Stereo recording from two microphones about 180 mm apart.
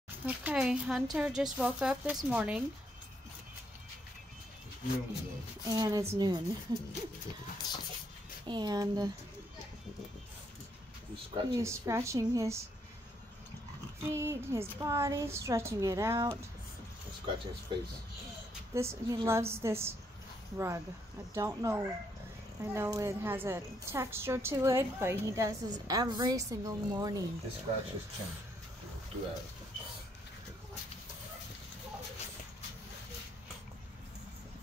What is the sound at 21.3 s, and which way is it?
A woman's voice, 15° right (ahead or behind).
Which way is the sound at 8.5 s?
25° right (ahead or behind).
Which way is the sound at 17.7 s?
25° right (ahead or behind).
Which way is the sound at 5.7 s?
20° right (ahead or behind).